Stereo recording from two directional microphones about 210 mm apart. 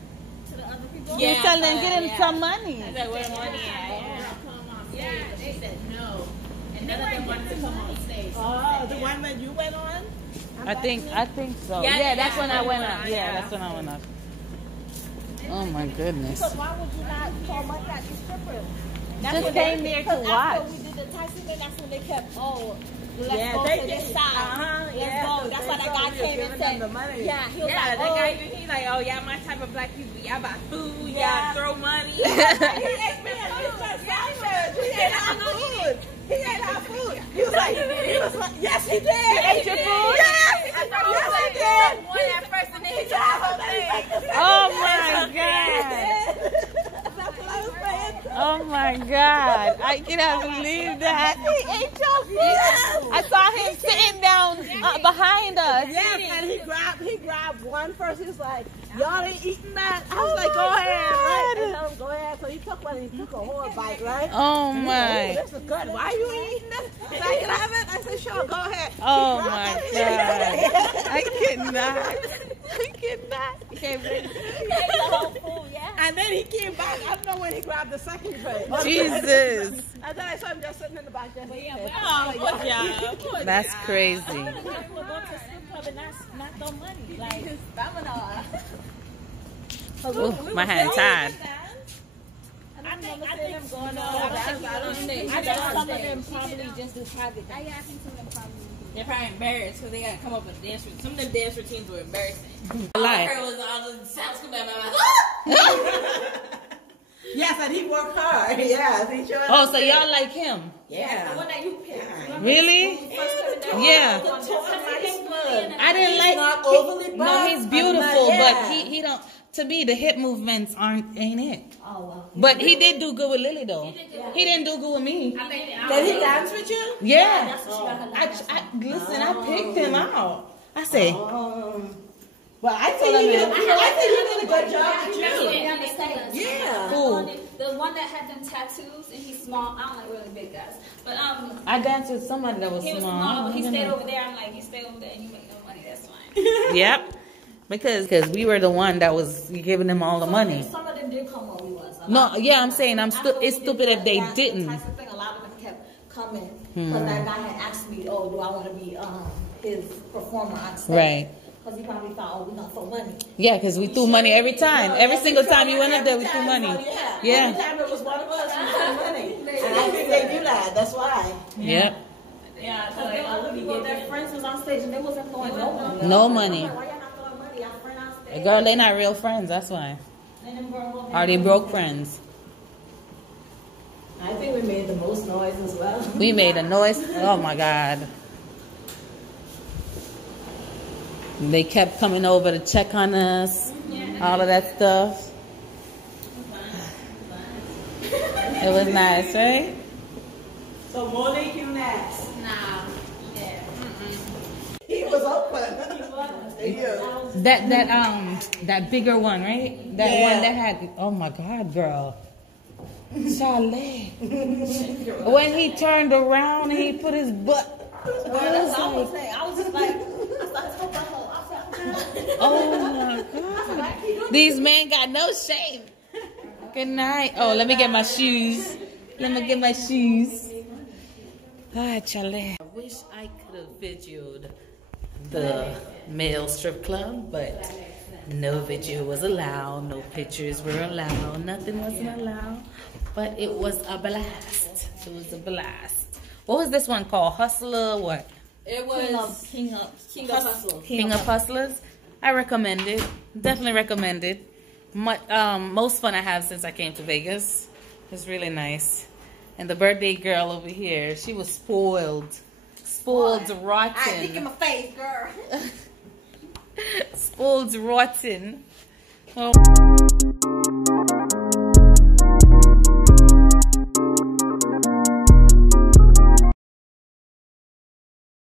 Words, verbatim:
To the other people? Yeah, you tell them get him yeah. some money. I said, where the money at? Yeah, they said no. And none of them wanted to come on stage. Oh, the one that you went on? I think, I think so. Yeah, yeah that's when I went up. Yeah, that's when I went up. Oh my goodness. So why would you not call money at the strippers? Just came there to watch. We did the Tyson, and that's when they kept, oh, let's yeah, go to this side. Uh-huh, let's yeah, go. That's why that guy came and said, yeah, he was yeah, like, oh. Guy, he like, oh, y'all my type of black people. Y'all buy food, y'all yeah. throw money. He asked me food. He ate our food. He ate our food. He was like, he was like, yes, he did. He ate your food? Yes, I thought yes, he did. One at first, and then he tried the whole thing. Oh, my God. That's what I was saying. Oh my God! I cannot believe that he ate your food. Yes. I saw him sitting down uh, behind us. Yes, and he grabbed he grabbed one first. He was like, "Y'all ain't eating that." I was oh like, "Go God. ahead, right?" And tell him, "Go ahead." So he took one and he took a whole bite, right? Oh my! Oh, this is good. Why are you eating this? So I can have it. I said, "Sure, go ahead." Oh my God! I cannot. I cannot. He came he ate the whole food, yeah. And then he came back. I don't know when he grabbed the second tray. Jesus. And then I saw him just sitting in the back there. But yeah, but oh, but yeah. But that's yeah. crazy. People go to strip club and not, not throw money. Like, stamina. Ooh, my hand tied. I think, I think going on. I don't think. I think some of them probably just do private. I think some of them probably. They're probably embarrassed because they got to come up with dance routines. Some of them dance routines were embarrassing. All I heard was all the sounds coming out of my mouth. Yes, and he worked hard. Yes, he sure. Oh, so y'all like him? Yeah. The one that you picked. Really? Yeah. I didn't like. Not overly no, he's beautiful, but he he don't. To me, the hip movements aren't ain't it. Oh well. But he did do good with Lily though. He, did yeah. he didn't do good with me. I mean, did he dance with you? Yeah. yeah that's what oh. I, I listen. Oh. I picked him out. I said. Oh. Well, I think he did. I, I think he did a good job with you. Yeah. Cool. The one that had them tattoos and he's small. I don't like really big guys, but um. I danced with somebody that was he small. He was small, but he stayed know. over there. I'm like, you stay over there and you make no money. That's fine. Yep. Because because we were the one that was giving them all the some money. Some of them did come when we was. No, yeah, I'm saying I'm stu it's stupid if they didn't. Thing, a lot of them kept coming because hmm. that guy had asked me, oh, do I want to be um, his performer on stage? Right. Because he probably thought, oh, we gonna throw money. Yeah, because we threw money every time. You know, every, every single time, time you went up there, we threw money. money. Yeah. yeah. Every time it was one of us, we threw money. And I think they do that. That's why. Yeah. Yep. Yeah, because like, other people, their friends was on stage and they wasn't throwing no money. No money. Girl, they not real friends, that's why. Are they broke friends? I think we made the most noise as well. We made a noise. Oh my God. They kept coming over to check on us. All of that stuff. It was nice, right? So Monique, you next. Nah. Yeah. Mm-mm. He was open. Yeah. That that um that bigger one, right? That yeah. one that had oh my God, girl. Charlie. When he turned around and he put his butt. Well, that's what I was saying. I was just like, I started to my whole oh my God. These men got no shame. Good night. Oh, let me get my shoes. Let me get my shoes. Ah, Charlie. I wish I could have videoed the male strip club, but no video was allowed, no pictures were allowed, nothing wasn't allowed, but it was a blast. It was a blast. What was this one called? Hustler what? It was King of King of Hustlers. King of Hustlers. I recommend it. Definitely recommend it. My, um, most fun I have since I came to Vegas. It's really nice. And the birthday girl over here, she was spoiled. Spoiled Boy, rotten. I think in my face, girl. Spoiled rotten. Oh.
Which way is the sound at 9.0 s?
30° right (ahead or behind).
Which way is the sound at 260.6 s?
10° right (ahead or behind).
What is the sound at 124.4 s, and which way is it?
A woman's voice, 45° left (ahead or behind).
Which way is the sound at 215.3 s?
35° left (ahead or behind).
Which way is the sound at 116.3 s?
20° left (ahead or behind).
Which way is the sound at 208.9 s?
60° left (ahead or behind).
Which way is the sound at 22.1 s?
25° left (ahead or behind).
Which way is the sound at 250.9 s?
5° left (ahead or behind).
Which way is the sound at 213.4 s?
45° left (ahead or behind).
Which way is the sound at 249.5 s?
60° left (ahead or behind).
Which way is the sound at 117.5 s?
50° left (ahead or behind).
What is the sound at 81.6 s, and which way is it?
Speech, 30° left (ahead or behind).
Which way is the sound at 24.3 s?
10° left (ahead or behind).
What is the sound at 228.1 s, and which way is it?
A woman's voice, 90° left.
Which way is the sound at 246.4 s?
10° left (ahead or behind).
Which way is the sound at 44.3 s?
5° right (ahead or behind).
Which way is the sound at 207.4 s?
45° left (ahead or behind).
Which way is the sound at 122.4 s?
45° left (ahead or behind).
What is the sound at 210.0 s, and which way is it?
Speech, 40° left (ahead or behind).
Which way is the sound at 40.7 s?
10° left (ahead or behind).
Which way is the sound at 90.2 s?
Centre (ahead or behind).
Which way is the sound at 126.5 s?
55° left (ahead or behind).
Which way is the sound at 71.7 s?
5° left (ahead or behind).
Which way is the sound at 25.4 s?
25° left (ahead or behind).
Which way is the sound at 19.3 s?
5° right (ahead or behind).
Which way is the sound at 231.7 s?
40° left (ahead or behind).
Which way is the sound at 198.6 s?
25° left (ahead or behind).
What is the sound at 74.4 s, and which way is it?
A woman's voice, 10° right (ahead or behind).